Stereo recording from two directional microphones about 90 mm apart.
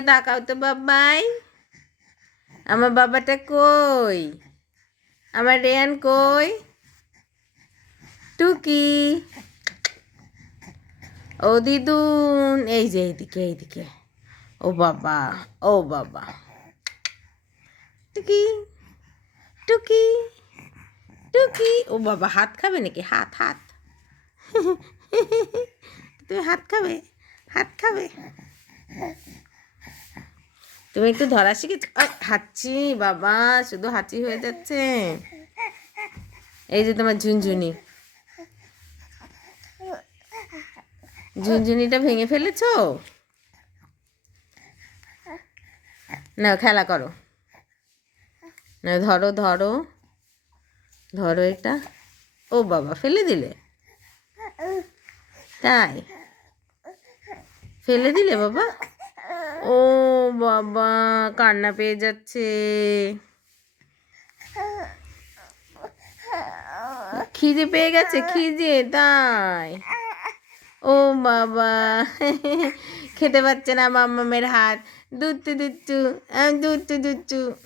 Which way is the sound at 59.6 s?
45° left (ahead or behind).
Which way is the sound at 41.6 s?
50° left (ahead or behind).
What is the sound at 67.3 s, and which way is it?
A woman's voice, 45° left (ahead or behind).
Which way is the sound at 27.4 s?
40° left (ahead or behind).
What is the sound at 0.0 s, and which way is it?
A woman's voice, 50° left (ahead or behind).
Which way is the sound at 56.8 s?
25° right (ahead or behind).